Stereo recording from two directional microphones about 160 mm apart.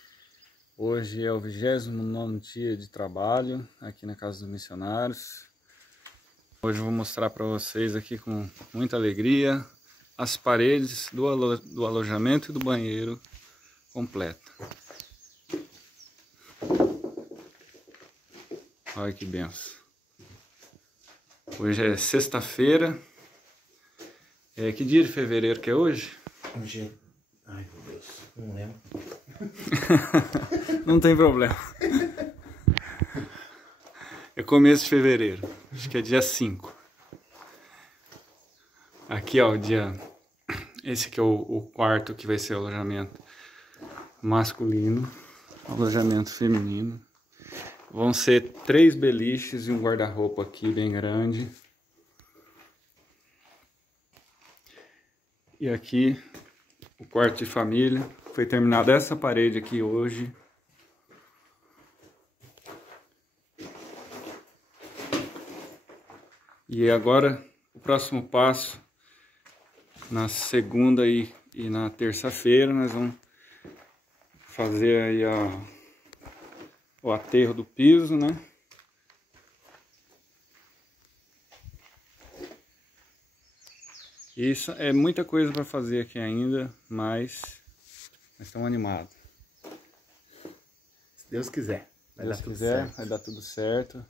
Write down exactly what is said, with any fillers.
Hoje é o vigésimo nono dia de trabalho aqui na Casa dos Missionários. Hoje eu vou mostrar para vocês aqui com muita alegria as paredes do, alo do alojamento e do banheiro completo. Olha que benção. Hoje é sexta-feira. É, que dia de fevereiro que é hoje? Hoje é... Ai, meu Deus, não lembro. Não tem problema. É começo de fevereiro. Acho que é dia cinco. Aqui, ó, o dia... Esse aqui é o, o quarto que vai ser o alojamento masculino. Alojamento feminino. Vão ser três beliches e um guarda-roupa aqui bem grande. E aqui o quarto de família. Foi terminada essa parede aqui hoje. E agora o próximo passo, na segunda e, e na terça-feira, nós vamos fazer aí a, o aterro do piso, né? Isso é muita coisa para fazer aqui ainda, mas nós estamos animados. Se Deus quiser, vai dar tudo certo. Vai dar tudo certo.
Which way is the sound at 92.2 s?
25° left (ahead or behind).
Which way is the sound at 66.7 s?
5° left (ahead or behind).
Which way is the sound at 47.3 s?
15° right (ahead or behind).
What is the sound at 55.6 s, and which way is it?
Speech, centre (ahead or behind).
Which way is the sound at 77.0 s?
10° left (ahead or behind).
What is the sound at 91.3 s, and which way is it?
Speech, 5° right (ahead or behind).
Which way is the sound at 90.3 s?
40° left (ahead or behind).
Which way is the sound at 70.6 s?
5° left (ahead or behind).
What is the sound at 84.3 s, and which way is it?
Speech, 10° left (ahead or behind).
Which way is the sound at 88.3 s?
90° left.